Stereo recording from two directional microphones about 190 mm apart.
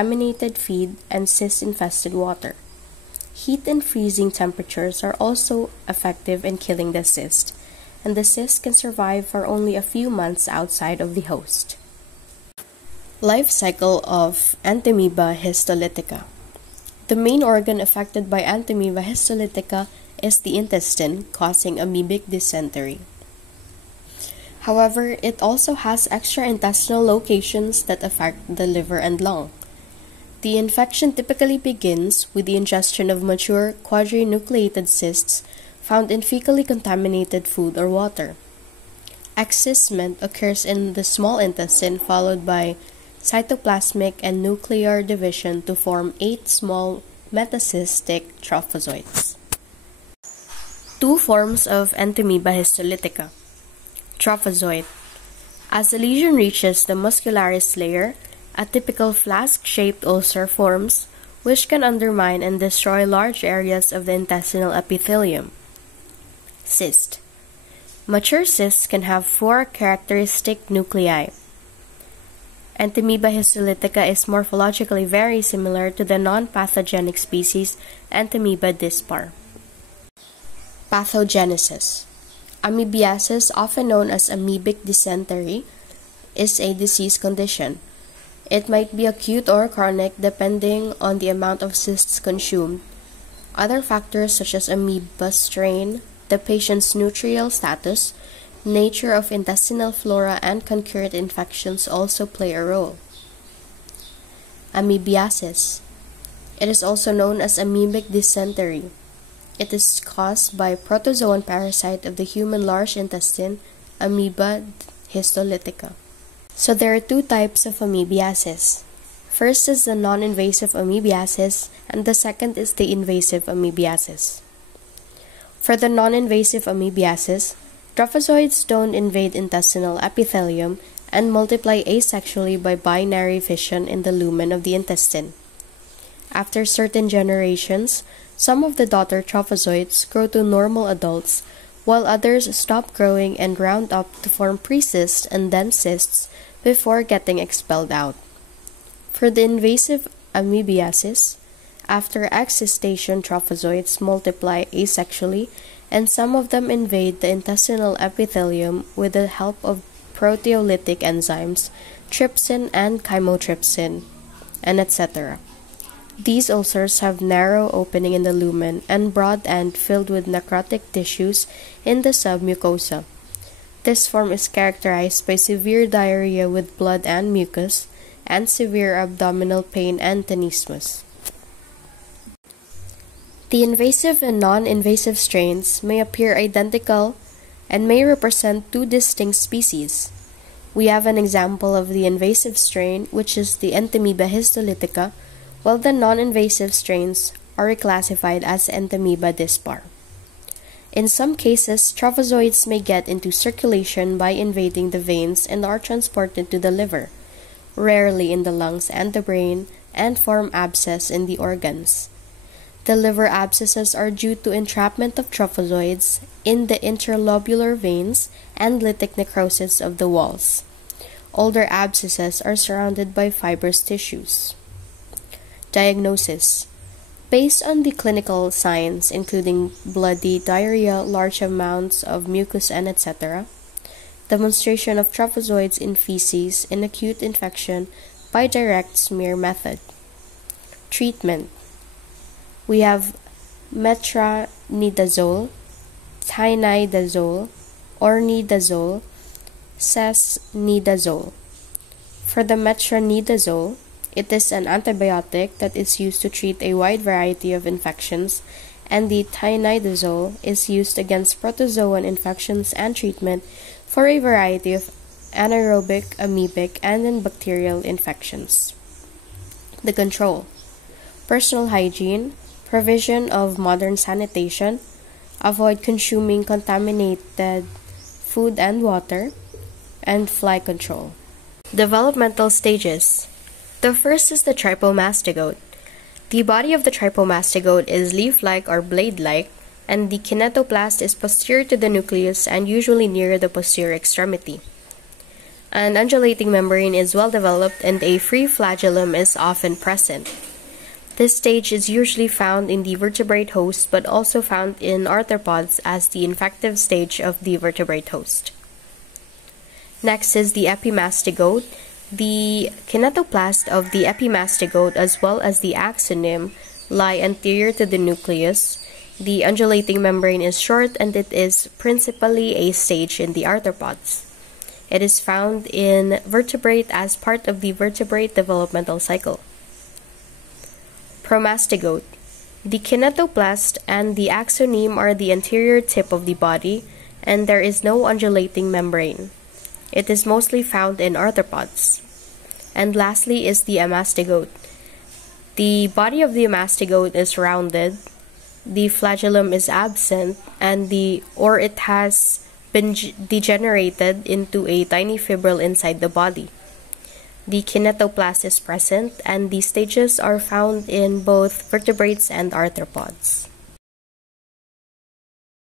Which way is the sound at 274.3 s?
35° left (ahead or behind).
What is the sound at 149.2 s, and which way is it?
Speech, 40° left (ahead or behind).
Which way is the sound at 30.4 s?
40° left (ahead or behind).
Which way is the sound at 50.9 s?
35° left (ahead or behind).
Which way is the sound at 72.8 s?
40° left (ahead or behind).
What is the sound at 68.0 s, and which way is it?
Speech, 40° left (ahead or behind).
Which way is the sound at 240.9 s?
40° left (ahead or behind).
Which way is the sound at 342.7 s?
30° left (ahead or behind).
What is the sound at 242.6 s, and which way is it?
Speech, 40° left (ahead or behind).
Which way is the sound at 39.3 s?
40° left (ahead or behind).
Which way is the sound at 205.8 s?
35° left (ahead or behind).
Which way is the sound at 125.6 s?
40° left (ahead or behind).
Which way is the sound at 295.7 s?
30° left (ahead or behind).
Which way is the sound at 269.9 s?
40° left (ahead or behind).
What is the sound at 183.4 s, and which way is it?
Speech, 35° left (ahead or behind).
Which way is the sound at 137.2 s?
40° left (ahead or behind).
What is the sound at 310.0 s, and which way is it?
Speech, 30° left (ahead or behind).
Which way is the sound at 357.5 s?
30° left (ahead or behind).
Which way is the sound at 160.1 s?
45° left (ahead or behind).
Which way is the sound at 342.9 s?
30° left (ahead or behind).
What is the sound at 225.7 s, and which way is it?
A woman's voice, 35° left (ahead or behind).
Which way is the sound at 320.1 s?
30° left (ahead or behind).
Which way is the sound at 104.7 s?
40° left (ahead or behind).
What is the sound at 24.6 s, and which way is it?
Speech, 40° left (ahead or behind).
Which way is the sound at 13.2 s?
35° left (ahead or behind).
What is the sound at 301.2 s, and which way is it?
Speech, 35° left (ahead or behind).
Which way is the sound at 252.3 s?
40° left (ahead or behind).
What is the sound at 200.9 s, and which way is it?
Speech, 40° left (ahead or behind).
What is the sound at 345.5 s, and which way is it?
Speech, 30° left (ahead or behind).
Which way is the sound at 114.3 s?
40° left (ahead or behind).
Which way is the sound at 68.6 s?
35° left (ahead or behind).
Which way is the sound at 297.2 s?
35° left (ahead or behind).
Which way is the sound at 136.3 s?
40° left (ahead or behind).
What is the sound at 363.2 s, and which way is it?
Speech, 20° left (ahead or behind).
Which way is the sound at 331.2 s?
35° left (ahead or behind).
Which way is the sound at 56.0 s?
35° left (ahead or behind).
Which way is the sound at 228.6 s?
40° left (ahead or behind).